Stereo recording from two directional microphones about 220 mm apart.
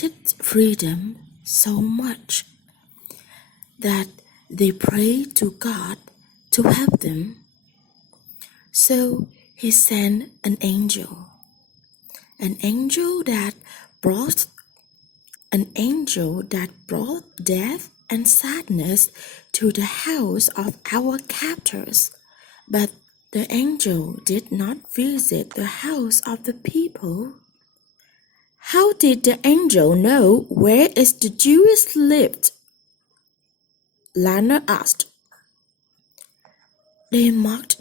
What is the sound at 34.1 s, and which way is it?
Speech, 40° left (ahead or behind).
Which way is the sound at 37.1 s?
40° left (ahead or behind).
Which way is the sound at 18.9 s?
45° left (ahead or behind).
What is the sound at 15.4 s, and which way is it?
Speech, 45° left (ahead or behind).